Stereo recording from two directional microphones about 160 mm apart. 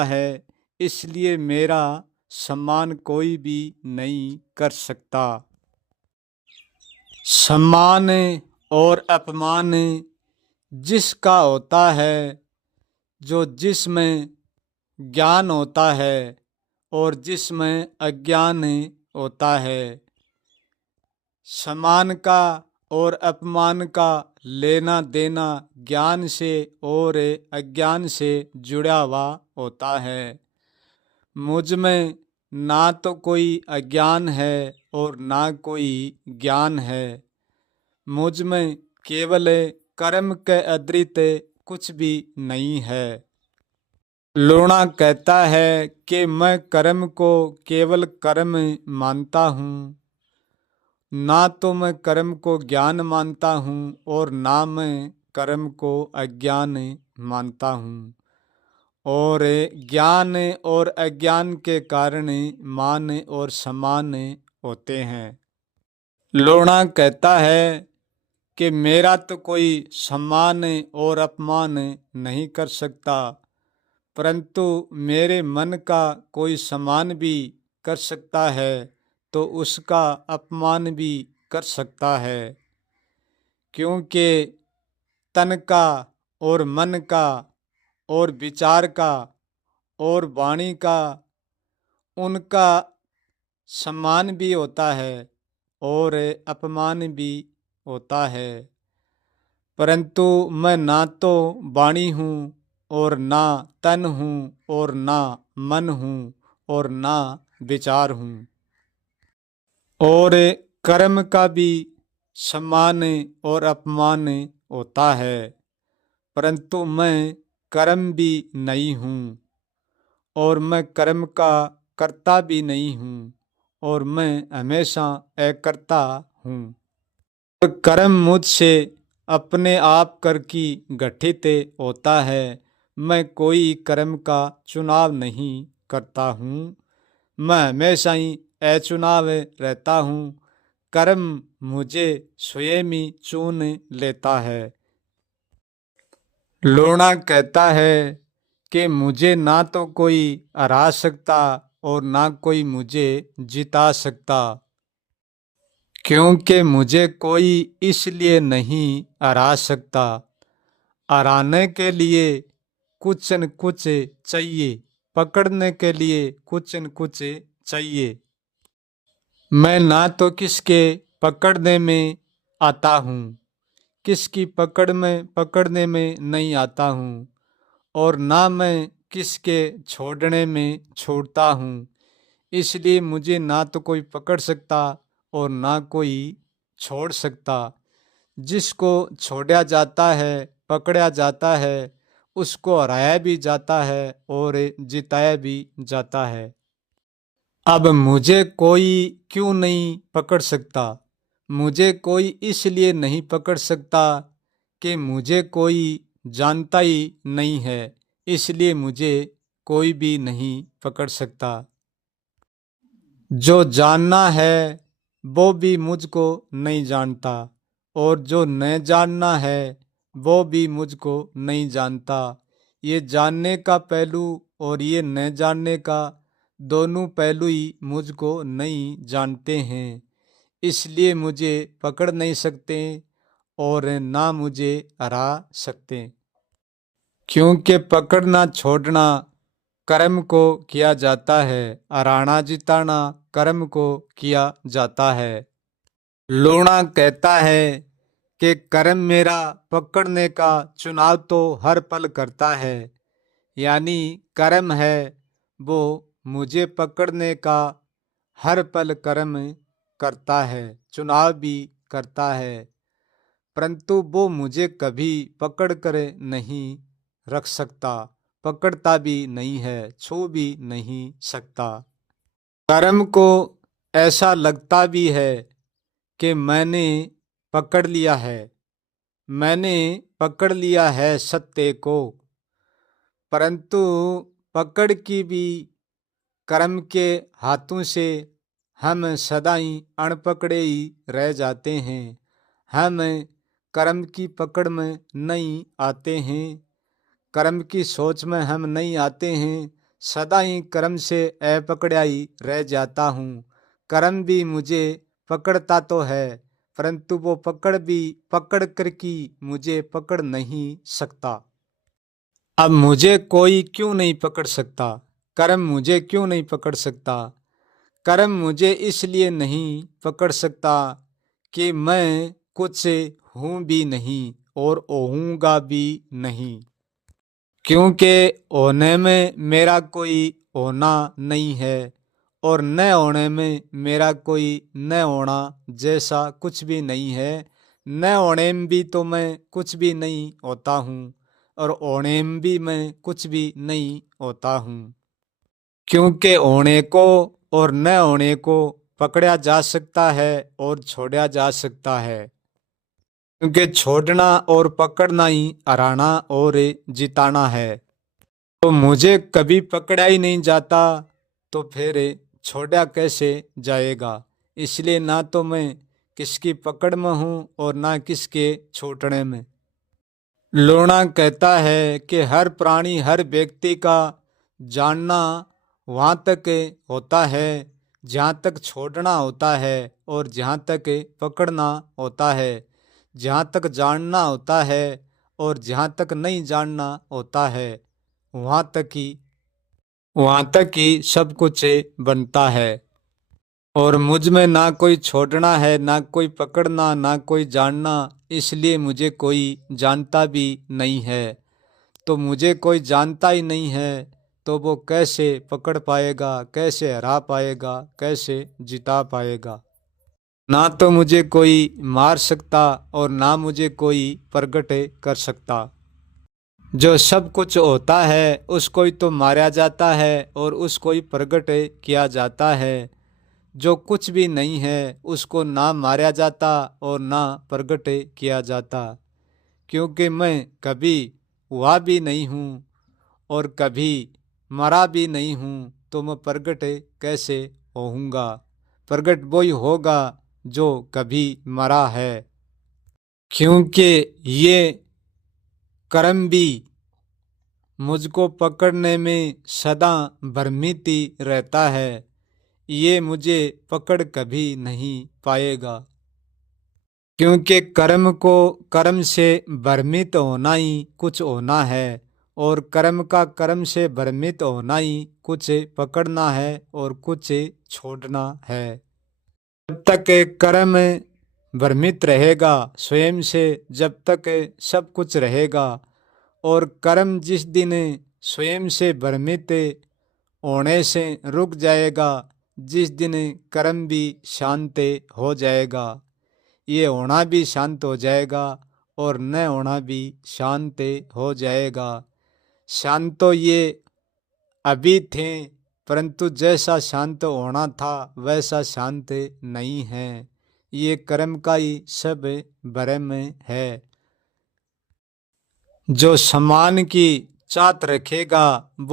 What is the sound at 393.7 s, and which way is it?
A man's voice, 40° right (ahead or behind).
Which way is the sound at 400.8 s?
35° right (ahead or behind).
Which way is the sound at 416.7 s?
40° right (ahead or behind).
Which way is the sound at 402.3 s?
30° right (ahead or behind).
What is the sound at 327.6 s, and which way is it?
Speech, 35° right (ahead or behind).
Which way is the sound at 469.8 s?
40° right (ahead or behind).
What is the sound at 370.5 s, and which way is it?
A man's voice, 40° right (ahead or behind).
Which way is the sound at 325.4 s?
25° right (ahead or behind).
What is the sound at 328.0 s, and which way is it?
Music, 35° right (ahead or behind).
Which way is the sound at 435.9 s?
25° right (ahead or behind).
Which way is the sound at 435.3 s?
10° right (ahead or behind).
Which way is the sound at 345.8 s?
40° right (ahead or behind).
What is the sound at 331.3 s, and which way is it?
Speech, 30° right (ahead or behind).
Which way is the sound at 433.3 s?
30° right (ahead or behind).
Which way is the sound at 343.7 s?
30° right (ahead or behind).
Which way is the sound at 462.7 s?
40° right (ahead or behind).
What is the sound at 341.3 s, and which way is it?
Speech, 25° right (ahead or behind).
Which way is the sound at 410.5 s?
40° right (ahead or behind).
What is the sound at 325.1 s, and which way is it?
Speech, 10° right (ahead or behind).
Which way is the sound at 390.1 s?
40° right (ahead or behind).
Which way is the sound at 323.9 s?
25° right (ahead or behind).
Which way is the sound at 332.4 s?
30° right (ahead or behind).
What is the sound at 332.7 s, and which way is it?
Speech, 30° right (ahead or behind).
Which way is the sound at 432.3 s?
15° right (ahead or behind).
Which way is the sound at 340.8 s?
15° right (ahead or behind).